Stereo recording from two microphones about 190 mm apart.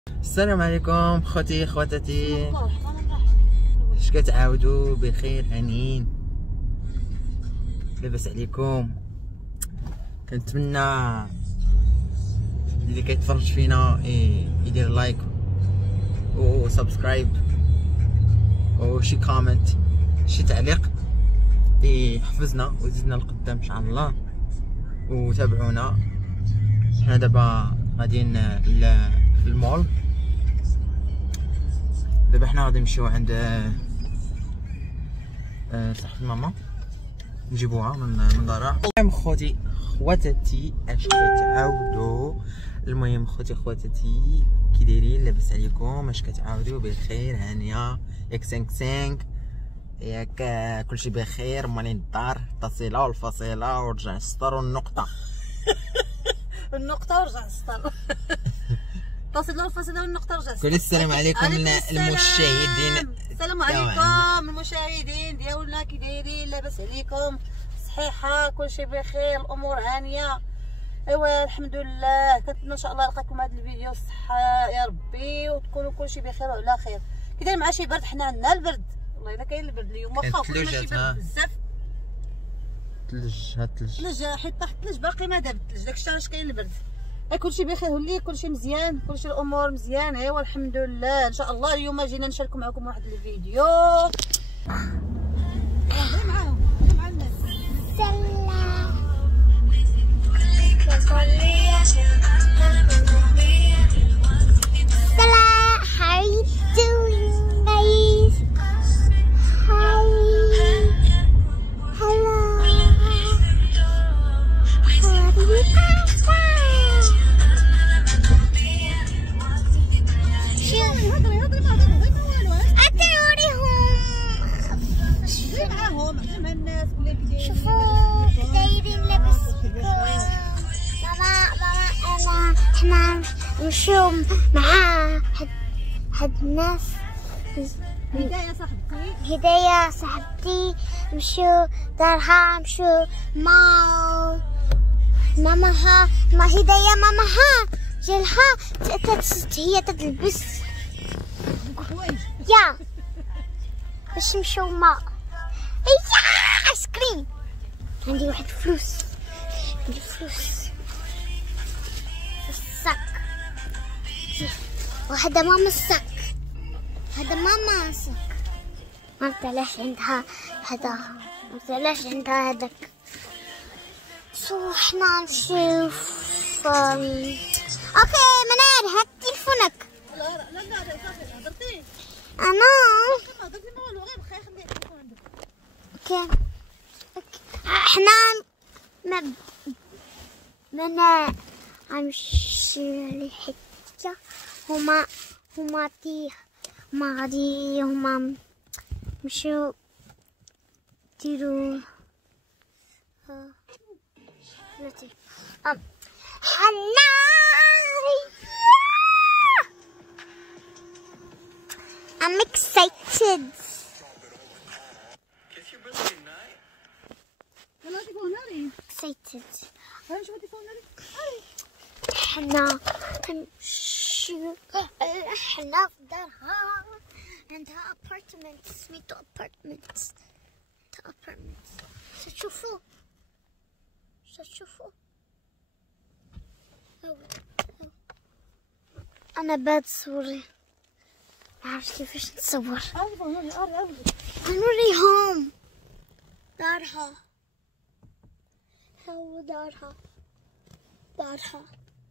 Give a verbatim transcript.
السلام عليكم خوتي خواتاتي، اش كتعاودوا؟ بخير هانيين؟ لاباس عليكم؟ كنتمنى اللي كيتفرج فينا يدير لايك وسبسكرايب وشي كومنت شي تعليق يحفزنا ويزيدنا لقدام ان شاء الله. وتابعونا، حنا دابا غاديين في المول. دابا حنا غادي نمشيو عند صاحب ماما نجيبوها من من دارها. المهم خوتي خواتاتي اش كتعاودوا؟ المهم خوتي خواتاتي كي دايرين؟ لاباس عليكم؟ اش كتعاودوا؟ بخير هانيه؟ ياك سانك سانك؟ ياك كلشي بخير؟ مالين الدار التصيله والفصيله ورجع السطر والنقطه النقطه ورجع السطر التصيله والفصيله والنقطه ورجع السطر. السلام عليكم المشاهدين. السلام عليكم المشاهدين ديالنا، كي دايرين؟ لاباس عليكم؟ صحيحه؟ كلشي بخير؟ الامور هانيه؟ ايوا الحمد لله. كنتمنى ان شاء الله نلقاكم هذا الفيديو الصحه يا ربي وتكونوا كلشي بخير وعلى خير. كي داير مع شي برد؟ حنا عندنا البرد والله الا كاين البرد اليوم، واخا ماشي برد بزاف. ثلج ها ثلج ثلج حيت طاح الثلج باقي ما داب الثلج، داكشي علاش كاين البرد. كلشي بخير ولي كلشي مزيان، كلشي الامور مزيان. ايوا الحمد لله. ان شاء الله اليوم جينا نشاركوا معكم واحد الفيديو. هي معاهم هي مع الناس. How are you doing, guys? Hi. Hello. How do you شوفوا دايرين لاباس ماما ماما انا حنا نمشيو مع هاد هاد الناس. هدايا صاحبتي هدايا صاحبتي نمشيو دارها، نمشيو مع ماماها. ما هدايا ماماها جالها هي تلبس يا باش نمشيو مع يا ايس كريم. عندي واحد فلوس عندي فلوس الصاك، وهذا ماما الصاك، هذا ماما الصاك. ما علاش عندها هذا، ما علاش عندها هذاك. سو حنا نشوف اوكي منال هات تليفونك. لا لا لا صافي هضرتي انا ما هضرتي ما والو، غير بخير خلي التليفون عندك. اوكي حنا ما منا غنمشي لحتة هما هما تي هما غادي هما مشيو ديرو بلاتي حنا I'm excited. excited. حنا كنمشيو حنا في دارها، عندها ابارتمنت سميتو ابارتمنت ابارتمنت. شتشوفو شتشوفو انا باد صوري معرفتش كيفاش نتصور. غنوريهم دارها، هاو دارها دارها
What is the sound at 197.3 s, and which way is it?
Child singing, 25° left (ahead or behind).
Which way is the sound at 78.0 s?
15° right (ahead or behind).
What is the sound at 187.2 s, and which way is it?
Livestock, centre (ahead or behind).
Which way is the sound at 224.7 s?
25° right (ahead or behind).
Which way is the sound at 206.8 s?
5° right (ahead or behind).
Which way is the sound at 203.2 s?
25° right (ahead or behind).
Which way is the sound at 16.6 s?
Centre (ahead or behind).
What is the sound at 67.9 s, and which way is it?
Speech, 10° right (ahead or behind).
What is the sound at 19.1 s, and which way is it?
Speech, centre (ahead or behind).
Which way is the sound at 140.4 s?
5° right (ahead or behind).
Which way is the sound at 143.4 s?
20° right (ahead or behind).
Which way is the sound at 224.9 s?
40° right (ahead or behind).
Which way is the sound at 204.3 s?
25° right (ahead or behind).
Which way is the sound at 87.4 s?
25° right (ahead or behind).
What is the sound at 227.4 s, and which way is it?
Speech, 50° right (ahead or behind).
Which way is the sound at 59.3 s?
Centre (ahead or behind).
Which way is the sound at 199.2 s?
Centre (ahead or behind).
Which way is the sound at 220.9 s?
Centre (ahead or behind).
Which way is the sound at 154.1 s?
20° right (ahead or behind).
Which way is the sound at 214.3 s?
10° right (ahead or behind).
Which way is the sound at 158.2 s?
5° right (ahead or behind).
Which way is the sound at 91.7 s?
25° right (ahead or behind).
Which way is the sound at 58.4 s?
40° right (ahead or behind).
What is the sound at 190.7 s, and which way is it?
Speech, 20° left (ahead or behind).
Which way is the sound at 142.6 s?
10° left (ahead or behind).